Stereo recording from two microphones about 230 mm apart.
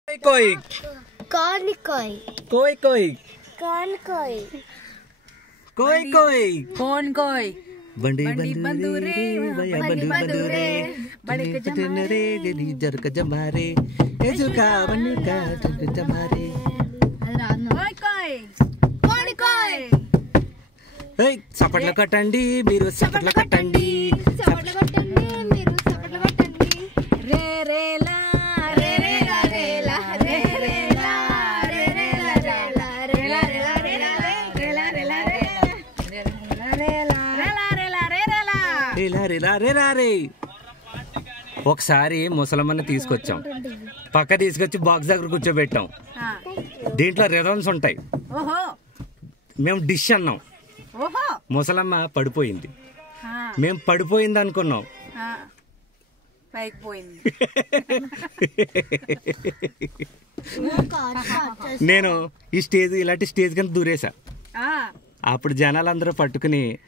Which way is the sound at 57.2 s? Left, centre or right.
Left.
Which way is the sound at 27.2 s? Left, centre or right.
Centre.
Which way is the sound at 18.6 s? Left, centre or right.
Left.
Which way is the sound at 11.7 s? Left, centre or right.
Left.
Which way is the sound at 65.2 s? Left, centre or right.
Left.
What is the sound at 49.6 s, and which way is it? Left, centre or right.
Speech, left.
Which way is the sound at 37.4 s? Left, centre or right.
Centre.